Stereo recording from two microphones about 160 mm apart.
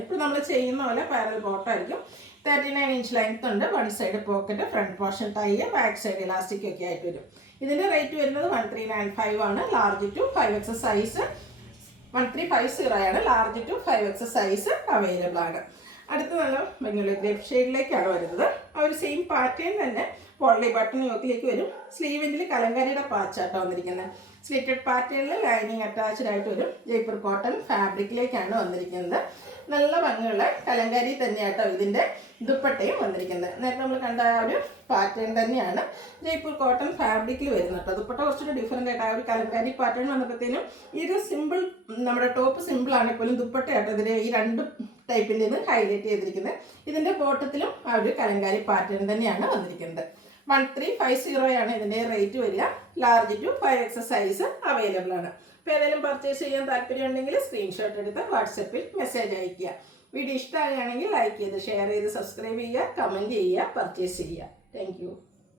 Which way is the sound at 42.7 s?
25° right (ahead or behind).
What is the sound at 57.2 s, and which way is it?
A woman's voice, 15° right (ahead or behind).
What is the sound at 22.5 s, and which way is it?
A woman's voice, 15° right (ahead or behind).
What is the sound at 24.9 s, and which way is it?
A woman's voice, 15° right (ahead or behind).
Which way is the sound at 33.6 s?
20° right (ahead or behind).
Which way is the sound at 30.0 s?
20° right (ahead or behind).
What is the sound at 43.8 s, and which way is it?
A woman's voice, 20° right (ahead or behind).